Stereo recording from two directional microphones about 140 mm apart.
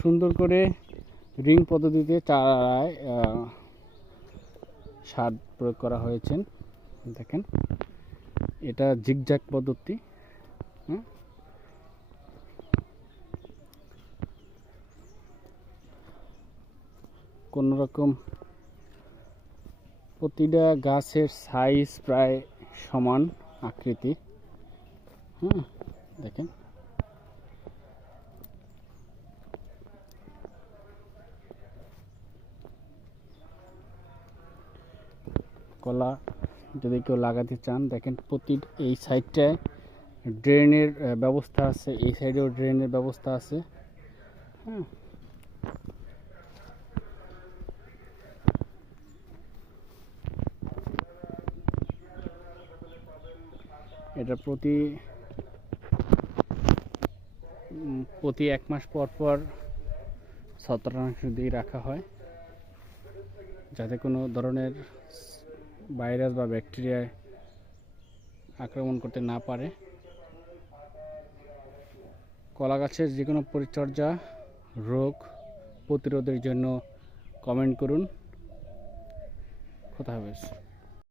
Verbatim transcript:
সুন্দর করে রিং পদ্ধতিতে চারায় সার প্রয়োগ করা হয়েছে। দেখেন এটা জিগজ্যাগ পদ্ধতি। হ্যাঁ, কোনো রকম প্রতিটা গাছের সাইজ প্রায় সমান আকৃতি। হ্যাঁ, দেখেন কলা যদি কেউ লাগাতে চান, দেখেন প্রতি এই সাইডটায় ড্রেনের ব্যবস্থা আছে, এই সাইডেও ড্রেনের ব্যবস্থা আছে। হ্যাঁ, এটা প্রতি প্রতি এক মাস পর পর ছত্রাকনাশক দিয়ে রাখা হয়, যাতে কোনো ধরনের ভাইরাস বা ব্যাকটেরিয়ায় আক্রমণ করতে না পারে। কলা গাছের যে কোনো পরিচর্যা রোগ প্রতিরোধের জন্য কমেন্ট করুন। কথা হবে।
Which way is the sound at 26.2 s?
35° left (ahead or behind).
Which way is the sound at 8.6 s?
20° left (ahead or behind).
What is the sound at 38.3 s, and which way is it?
Speech, 50° left (ahead or behind).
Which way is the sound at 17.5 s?
35° left (ahead or behind).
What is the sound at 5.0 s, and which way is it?
Speech, 25° left (ahead or behind).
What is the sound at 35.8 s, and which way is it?
Speech, 15° left (ahead or behind).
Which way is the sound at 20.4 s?
30° left (ahead or behind).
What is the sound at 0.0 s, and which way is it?
Speech, 15° left (ahead or behind).